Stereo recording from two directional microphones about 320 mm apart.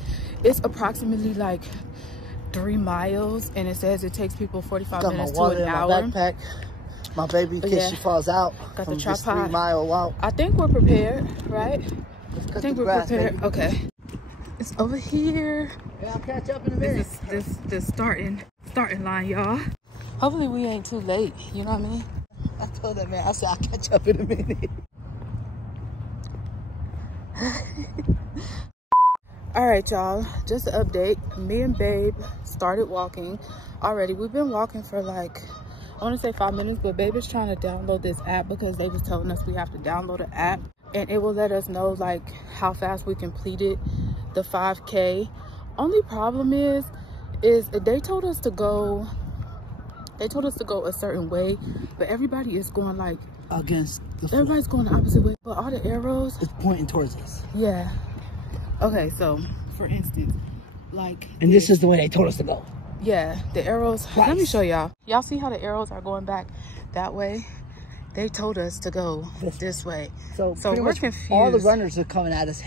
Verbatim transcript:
It's approximately like three miles, and it says it takes people forty-five got minutes to an hour. My backpack, my baby, in case yeah. she falls out. Got from the tripod. This three mile walk. I think we're prepared, right? I think we're grass, prepared. Baby. Okay. It's over here. Yeah, I'll catch up in a minute. This is this the starting starting line, y'all. Hopefully we ain't too late. You know what I mean? I told that man. I said I'll catch up in a minute. All right, y'all. Just an update. Me and Babe started walking already. We've been walking for like I want to say five minutes, but Babe is trying to download this app because they was telling us we have to download an app, and it will let us know like how fast we completed the five K. Only problem is is they told us to go they told us to go a certain way, but everybody is going like against the floor. Everybody's going the opposite way, but all the arrows it's pointing towards us. Yeah. Okay, so for instance, like and this, this is the way they told us to go. Yeah, the arrows twice. Let me show y'all. Y'all see how the arrows are going back that way? They told us to go this, this way. So, so we're confused. All the runners are coming at us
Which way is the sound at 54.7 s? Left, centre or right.
Left.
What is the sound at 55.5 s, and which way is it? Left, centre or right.
Speech, centre.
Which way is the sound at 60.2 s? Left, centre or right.
Left.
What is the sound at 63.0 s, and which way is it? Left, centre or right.
Speech, centre.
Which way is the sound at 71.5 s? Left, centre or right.
Right.